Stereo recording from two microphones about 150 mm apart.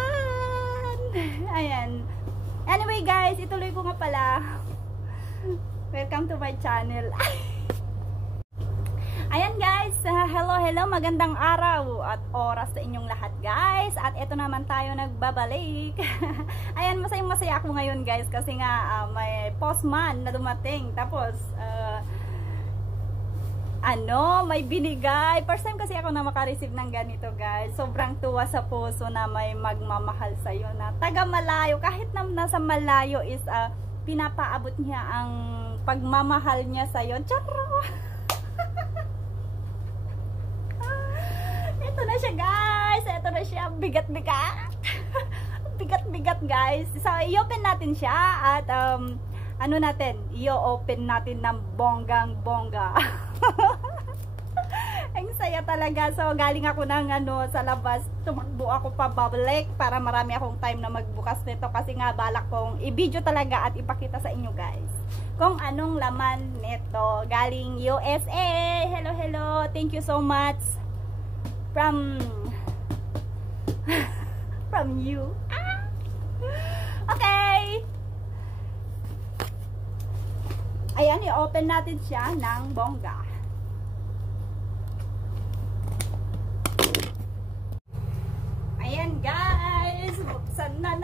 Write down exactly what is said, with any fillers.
Ayan. Anyway guys, ituloy ko nga pala. Welcome to my channel. Ayan guys, uh, hello hello, magandang araw at oras sa inyong lahat guys. At eto naman tayo nagbabalik. Ayan, masayang masaya ako ngayon guys kasi nga uh, may postman na dumating. Tapos uh, ano, may binigay. First time kasi ako na makareceive ng ganito guys. Sobrang tuwa sa puso na may magmamahal sa'yo na taga malayo. Kahit na nasa malayo is uh, pinapaabot niya ang pagmamahal niya sa'yo. Charo! Ito na siya guys. Ito na siya. Bigat-bigat. Bigat-bigat guys. So, i-open natin siya at um, ano natin? I-open natin ng bonggang-bongga. Ang saya talaga. So, galing ako ng ano, sa labas. Tumakbo ako pabalik para marami akong time na magbukas nito. Kasi nga balak kong i-video talaga at ipakita sa inyo guys kung anong laman nito. Galing U S A. Hello, hello. Thank you so much. From from you. Ah! Okay. Ayan, i-open natin siya ng bongga. Ayan guys, buksan na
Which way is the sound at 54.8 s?
10° left (ahead or behind).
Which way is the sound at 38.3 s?
15° left (ahead or behind).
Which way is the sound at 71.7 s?
10° left (ahead or behind).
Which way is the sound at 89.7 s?
40° right (ahead or behind).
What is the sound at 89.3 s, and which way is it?
Female singing, 15° right (ahead or behind).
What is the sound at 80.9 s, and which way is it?
A woman's voice, 20° left (ahead or behind).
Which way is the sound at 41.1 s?
10° left (ahead or behind).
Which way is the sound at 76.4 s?
15° left (ahead or behind).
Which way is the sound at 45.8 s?
5° left (ahead or behind).